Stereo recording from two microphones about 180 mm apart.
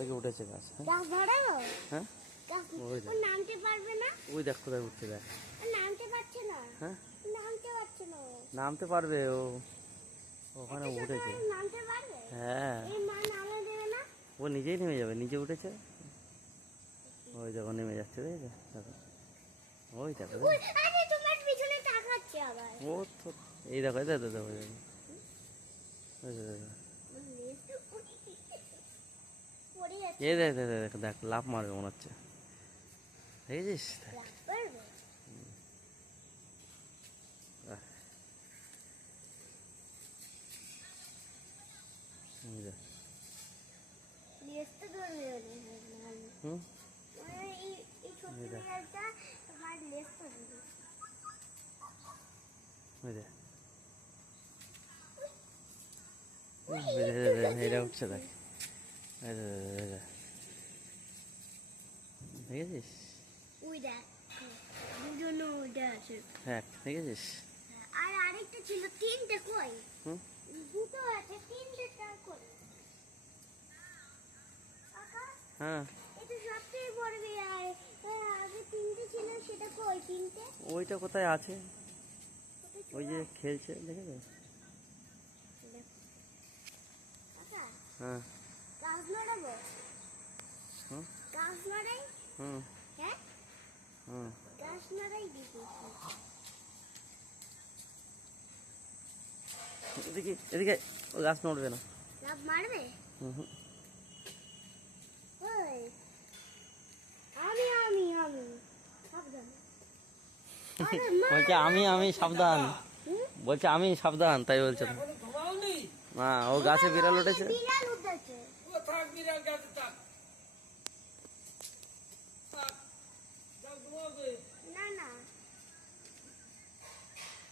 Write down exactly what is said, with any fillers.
থেকে উঠেছে গাছ। গাছ ধরাবো? হ্যাঁ ওই নামতে পারবে না, ওই দেখ কোথায় উঠছে, দেখ নামতে পারছে না। হ্যাঁ নামতে পারছে না, নামতে পারবে ও, ওখানে উঠেছে। নামতে পারবে? হ্যাঁ এই মা নামে দেবে না, ও নিজেই নেমে যাবে, নিজে উঠেছে। ওই যখন নেমে যাচ্ছে দেখো, ওই দেখো আরে তোমার পিছনে তাকাচ্ছে আবার। ও তো এই দেখো, এই দেখো দেখো এই দেখ দেখ দেখ দেখ লাফ মারবে মনে হচ্ছে, দেখেছিস? এটা উঠছে দেখ, দেখেছিস? হ্যাঁ দেখেছিস? আর আরেকটা ছিল, তিনটে কই? দুটো আছে, তিনটে কই? হ্যাঁ এটা সবচেয়ে বড় বিড়াল, আগে তিনটে ছিল, সেটা কই তিনটে? ওইটা কোথায় আছে? ওই যে খেলছে, দেখেছো? হ্যাঁ গাছ লড়াবো? হুম গাছ লড়াই? হুম হ্যাঁ হুম গাছ লড়াই দিছি। এদিকে এদিকে, ও গাছ নড়বে না। লাভ মারবে? হুম হুম ওই আমি আমি আমি সাবধান, বলছে আমি আমি সাবধান, বলছে আমি সাবধান, তাই বলছে না। ও গাছে বিড়াল উঠেছে, বিড়াল উঠেছে, ও থাক বিড়াল গাছে থাক, থাক যাও ঘুমাবে। না না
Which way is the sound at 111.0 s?
55° right (ahead or behind).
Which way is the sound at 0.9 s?
35° right (ahead or behind).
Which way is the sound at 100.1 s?
10° right (ahead or behind).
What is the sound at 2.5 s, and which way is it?
A child's voice, 30° right (ahead or behind).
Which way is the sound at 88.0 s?
5° right (ahead or behind).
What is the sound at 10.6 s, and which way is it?
Speech, 15° right (ahead or behind).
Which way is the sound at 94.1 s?
Centre (ahead or behind).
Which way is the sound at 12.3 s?
5° right (ahead or behind).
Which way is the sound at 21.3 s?
40° right (ahead or behind).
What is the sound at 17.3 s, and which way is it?
Speech, 20° right (ahead or behind).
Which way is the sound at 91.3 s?
40° right (ahead or behind).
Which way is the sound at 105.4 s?
55° right (ahead or behind).